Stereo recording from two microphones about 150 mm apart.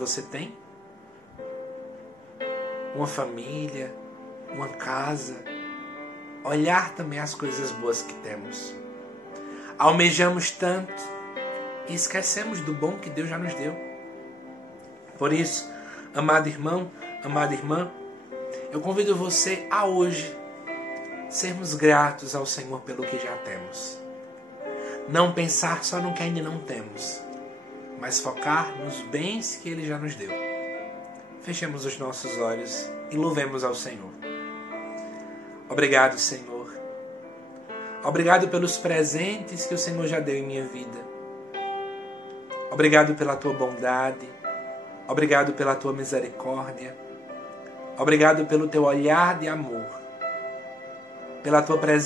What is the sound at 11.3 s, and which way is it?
Music, 25° left (ahead or behind).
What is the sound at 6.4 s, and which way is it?
Speech, 10° left (ahead or behind).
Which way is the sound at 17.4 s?
5° left (ahead or behind).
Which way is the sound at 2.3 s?
25° left (ahead or behind).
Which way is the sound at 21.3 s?
10° left (ahead or behind).